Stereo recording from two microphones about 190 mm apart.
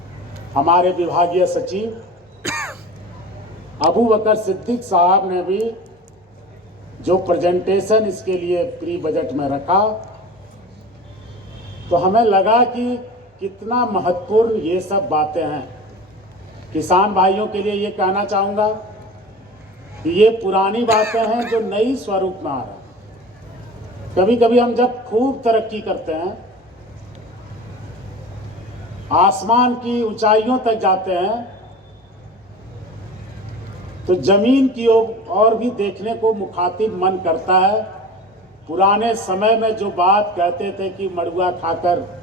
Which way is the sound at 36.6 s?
35° right (ahead or behind).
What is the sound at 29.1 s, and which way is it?
Speech, 35° right (ahead or behind).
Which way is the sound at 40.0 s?
40° right (ahead or behind).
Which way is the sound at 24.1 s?
35° right (ahead or behind).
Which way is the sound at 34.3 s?
35° right (ahead or behind).